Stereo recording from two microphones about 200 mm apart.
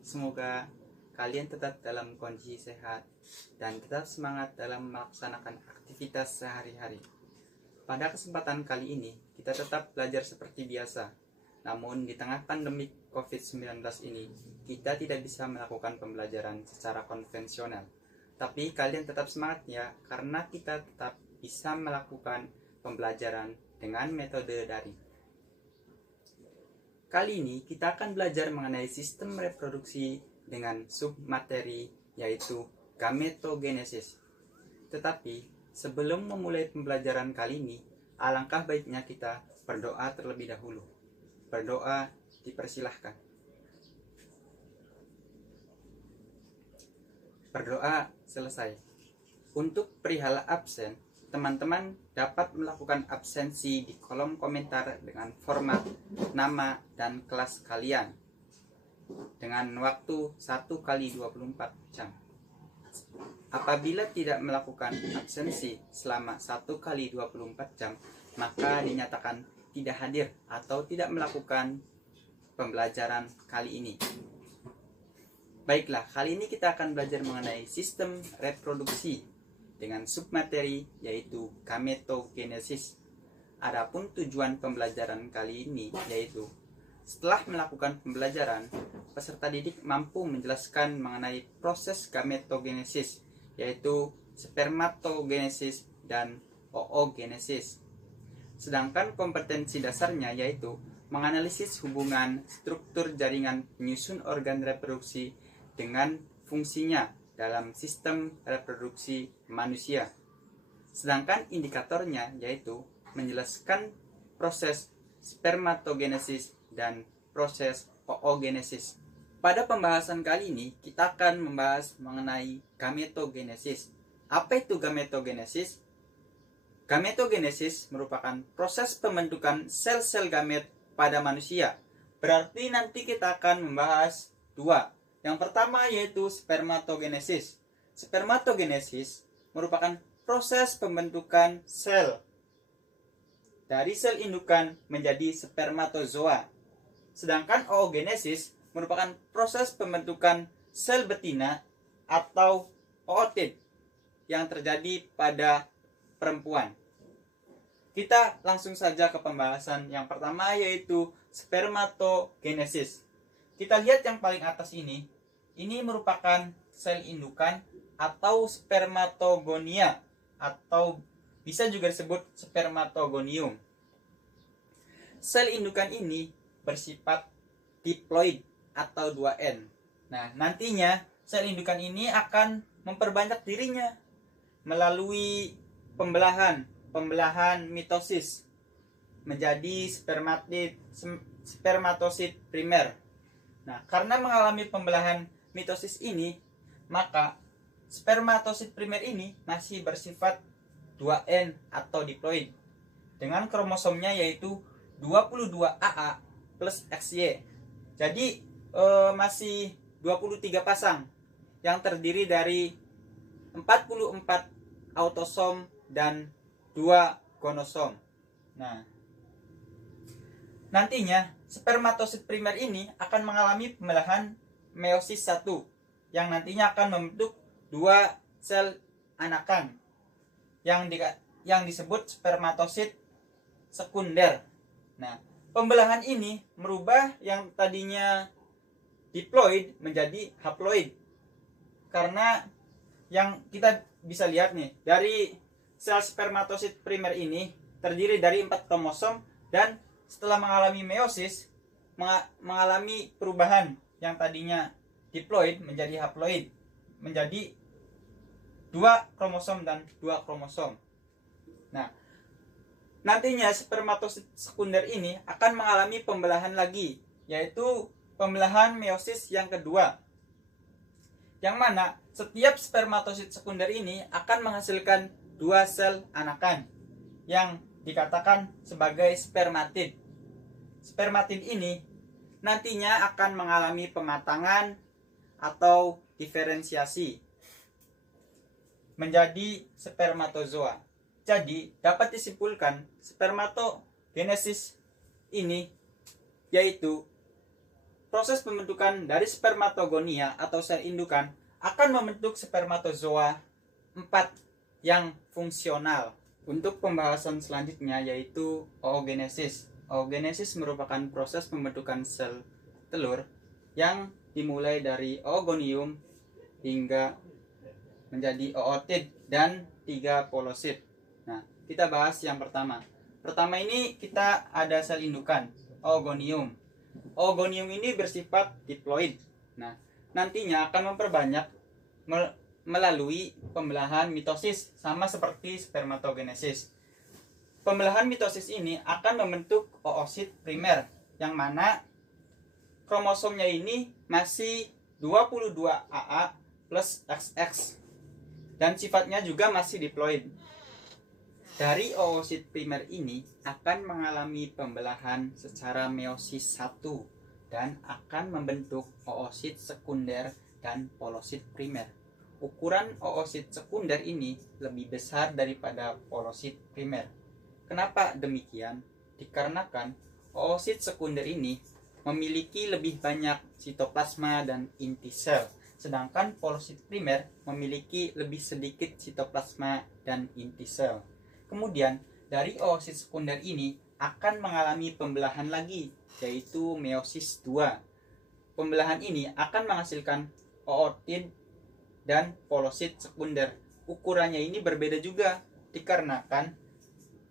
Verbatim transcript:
Semoga kalian tetap dalam kondisi sehat dan tetap semangat dalam melaksanakan aktivitas sehari-hari. Pada kesempatan kali ini, kita tetap belajar seperti biasa. Namun, di tengah pandemi covid sembilan belas ini, kita tidak bisa melakukan pembelajaran secara konvensional. Tapi kalian tetap semangat ya, karena kita tetap bisa melakukan pembelajaran dengan metode daring. Kali ini kita akan belajar mengenai sistem reproduksi dengan submateri, yaitu gametogenesis. Tetapi sebelum memulai pembelajaran kali ini, alangkah baiknya kita berdoa terlebih dahulu. Berdoa dipersilahkan. Berdoa selesai. Untuk perihal absen, teman-teman dapat melakukan absensi di kolom komentar dengan format nama dan kelas kalian dengan waktu satu kali dua puluh empat jam. Apabila tidak melakukan absensi selama satu kali dua puluh empat jam, maka dinyatakan tidak hadir atau tidak melakukan pembelajaran kali ini. Baiklah, kali ini kita akan belajar mengenai sistem reproduksi dengan submateri, yaitu gametogenesis. Adapun tujuan pembelajaran kali ini yaitu setelah melakukan pembelajaran, peserta didik mampu menjelaskan mengenai proses gametogenesis, yaitu spermatogenesis dan oogenesis. Sedangkan kompetensi dasarnya yaitu menganalisis hubungan struktur jaringan penyusun organ reproduksi dengan fungsinya dalam sistem reproduksi manusia. Sedangkan indikatornya yaitu menjelaskan proses spermatogenesis dan proses oogenesis. Pada pembahasan kali ini kita akan membahas mengenai gametogenesis. Apa itu gametogenesis? Gametogenesis merupakan proses pembentukan sel-sel gamet pada manusia. Berarti nanti kita akan membahas dua. Yang pertama yaitu spermatogenesis. Spermatogenesis merupakan proses pembentukan sel dari sel indukan menjadi spermatozoa. Sedangkan oogenesis merupakan proses pembentukan sel betina atau ootit yang terjadi pada perempuan. Kita langsung saja ke pembahasan yang pertama yaitu spermatogenesis. Kita lihat yang paling atas ini, ini merupakan sel indukan atau spermatogonia atau bisa juga disebut spermatogonium. Sel indukan ini bersifat diploid atau dua N. Nah, nantinya sel indukan ini akan memperbanyak dirinya melalui pembelahan, pembelahan mitosis menjadi spermatid, spermatosit primer. Nah, karena mengalami pembelahan mitosis ini, maka spermatosit primer ini masih bersifat dua N atau diploid. dengan kromosomnya yaitu dua puluh dua A A plus X Y. Jadi eh, masih dua puluh tiga pasang yang terdiri dari empat puluh empat autosom dan dua gonosom. Nah, nantinya spermatosit primer ini akan mengalami pembelahan meiosis satu yang nantinya akan membentuk dua sel anakan yang di, yang disebut spermatosit sekunder. Nah, pembelahan ini merubah yang tadinya diploid menjadi haploid. Karena yang kita bisa lihat nih, dari sel spermatosit primer ini terdiri dari empat kromosom dan setelah mengalami meiosis mengalami perubahan yang tadinya diploid menjadi haploid, menjadi dua kromosom dan dua kromosom. Nah, nantinya spermatosit sekunder ini akan mengalami pembelahan lagi, yaitu pembelahan meiosis yang kedua, yang mana setiap spermatosit sekunder ini akan menghasilkan dua sel anakan yang dikatakan sebagai spermatid. Spermatid ini nantinya akan mengalami pematangan atau diferensiasi menjadi spermatozoa. Jadi dapat disimpulkan spermatogenesis ini yaitu proses pembentukan dari spermatogonia atau sel indukan akan membentuk spermatozoa empat yang fungsional. Untuk pembahasan selanjutnya yaitu oogenesis. Oogenesis merupakan proses pembentukan sel telur yang dimulai dari oogonium hingga menjadi ootid dan tiga polosit. Nah, kita bahas yang pertama. Pertama ini kita ada sel indukan, oogonium. Oogonium ini bersifat diploid. Nah, nantinya akan memperbanyak melalui pembelahan mitosis, sama seperti spermatogenesis. Pembelahan mitosis ini akan membentuk oosit primer, yang mana kromosomnya ini masih dua puluh dua A A plus X X. Dan sifatnya juga masih diploid. Dari oosit primer ini akan mengalami pembelahan secara meiosis satu dan akan membentuk oosit sekunder dan polosit primer. Ukuran oosit sekunder ini lebih besar daripada polosit primer. Kenapa demikian? Dikarenakan oosit sekunder ini memiliki lebih banyak sitoplasma dan inti sel, sedangkan polosit primer memiliki lebih sedikit sitoplasma dan inti sel. Kemudian dari oosit sekunder ini akan mengalami pembelahan lagi, yaitu meiosis dua. Pembelahan ini akan menghasilkan ootid dan polosit sekunder. Ukurannya ini berbeda juga, dikarenakan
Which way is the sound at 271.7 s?
Centre (ahead or behind).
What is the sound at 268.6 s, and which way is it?
Speech, 15° left (ahead or behind).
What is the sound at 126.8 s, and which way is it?
Speech, 15° left (ahead or behind).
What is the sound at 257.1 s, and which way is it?
Speech, centre (ahead or behind).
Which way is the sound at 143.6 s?
15° left (ahead or behind).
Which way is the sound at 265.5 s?
15° left (ahead or behind).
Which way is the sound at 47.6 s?
15° left (ahead or behind).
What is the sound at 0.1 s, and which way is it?
A man's voice, 15° left (ahead or behind).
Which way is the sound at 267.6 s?
Centre (ahead or behind).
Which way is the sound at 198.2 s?
Centre (ahead or behind).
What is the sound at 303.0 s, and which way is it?
Speech, 15° left (ahead or behind).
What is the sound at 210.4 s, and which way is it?
A man's voice, 15° left (ahead or behind).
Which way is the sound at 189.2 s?
15° left (ahead or behind).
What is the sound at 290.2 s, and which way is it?
Speech, 15° left (ahead or behind).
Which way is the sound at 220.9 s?
Centre (ahead or behind).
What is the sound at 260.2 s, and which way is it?
Speech, 15° left (ahead or behind).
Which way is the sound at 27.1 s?
15° left (ahead or behind).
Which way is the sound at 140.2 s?
15° left (ahead or behind).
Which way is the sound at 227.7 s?
15° left (ahead or behind).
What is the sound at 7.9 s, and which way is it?
Speech, 15° left (ahead or behind).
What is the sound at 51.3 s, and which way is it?
Speech, centre (ahead or behind).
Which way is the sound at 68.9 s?
15° left (ahead or behind).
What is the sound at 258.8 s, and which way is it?
Speech, centre (ahead or behind).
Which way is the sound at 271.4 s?
15° left (ahead or behind).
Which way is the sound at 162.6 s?
15° left (ahead or behind).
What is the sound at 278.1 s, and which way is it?
Speech, centre (ahead or behind).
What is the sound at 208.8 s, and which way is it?
Speech, 15° left (ahead or behind).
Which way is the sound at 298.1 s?
15° left (ahead or behind).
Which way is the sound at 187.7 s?
15° left (ahead or behind).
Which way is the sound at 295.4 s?
15° left (ahead or behind).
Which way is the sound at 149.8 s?
15° left (ahead or behind).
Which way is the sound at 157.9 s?
15° left (ahead or behind).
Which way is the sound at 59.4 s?
10° left (ahead or behind).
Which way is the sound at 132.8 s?
15° left (ahead or behind).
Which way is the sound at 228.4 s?
15° left (ahead or behind).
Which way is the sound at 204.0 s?
15° left (ahead or behind).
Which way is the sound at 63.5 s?
10° left (ahead or behind).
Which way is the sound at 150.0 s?
Centre (ahead or behind).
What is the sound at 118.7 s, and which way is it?
Speech, 15° right (ahead or behind).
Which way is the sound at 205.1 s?
Centre (ahead or behind).